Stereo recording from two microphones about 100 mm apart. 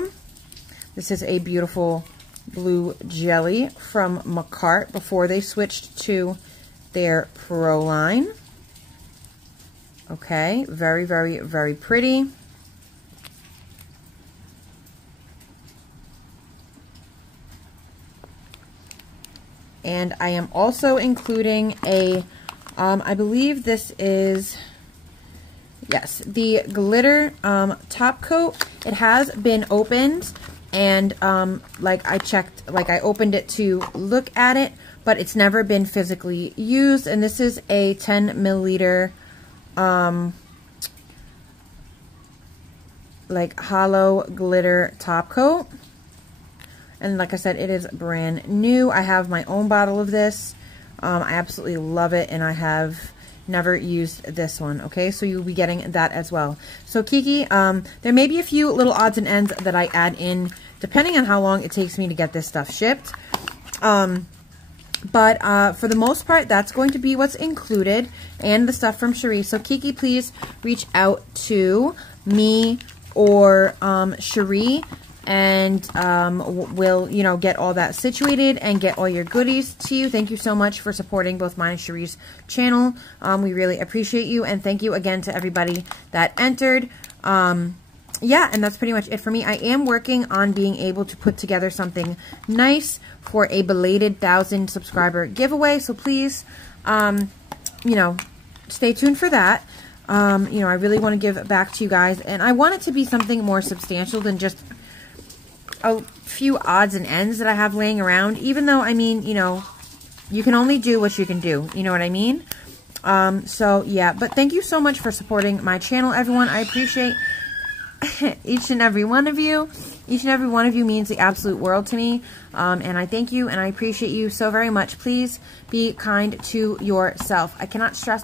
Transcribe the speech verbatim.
This is a beautiful blue jelly from Macart before they switched to their Pro line. Okay, very, very, very pretty. And I am also including a, um, I believe this is, yes, the glitter um, top coat. It has been opened, and um, like I checked, like I opened it to look at it, but it's never been physically used. And this is a ten milliliter, um, like hollow glitter top coat. And like I said, it is brand new. I have my own bottle of this. Um, I absolutely love it, and I have never used this one. Okay, so you'll be getting that as well. So Kiki, um, there may be a few little odds and ends that I add in, depending on how long it takes me to get this stuff shipped. Um, but uh, for the most part, that's going to be what's included, and the stuff from Cherie. So Kiki, please reach out to me or um, Cherie, and um, we'll, you know, get all that situated and get all your goodies to you. Thank you so much for supporting both mine and Cherie's channel. Um, we really appreciate you, and thank you again to everybody that entered. Um, yeah, and that's pretty much it for me. I am working on being able to put together something nice for a belated thousand subscriber giveaway, so please, um, you know, stay tuned for that. Um, you know, I really want to give back to you guys, and I want it to be something more substantial than just a few odds and ends that I have laying around, even though, I mean, you know, you can only do what you can do, you know what I mean? Um, so, yeah, but thank you so much for supporting my channel, everyone. I appreciate each and every one of you. Each and every one of you means the absolute world to me, um, and I thank you, and I appreciate you so very much. Please be kind to yourself. I cannot stress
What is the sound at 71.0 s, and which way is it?
Speech, 45° left (ahead or behind).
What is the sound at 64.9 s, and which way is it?
Speech, 40° left (ahead or behind).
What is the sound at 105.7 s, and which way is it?
Speech, 15° left (ahead or behind).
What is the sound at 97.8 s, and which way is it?
Speech, 35° left (ahead or behind).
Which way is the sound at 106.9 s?
30° left (ahead or behind).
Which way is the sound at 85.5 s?
30° left (ahead or behind).